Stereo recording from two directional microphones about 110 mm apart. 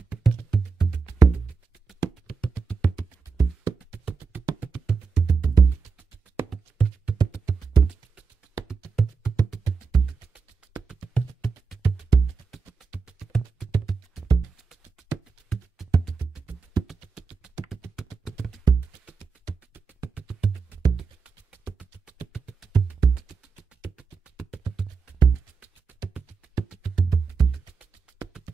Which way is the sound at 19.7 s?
20° right (ahead or behind).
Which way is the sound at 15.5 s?
Centre (ahead or behind).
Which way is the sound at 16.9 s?
5° right (ahead or behind).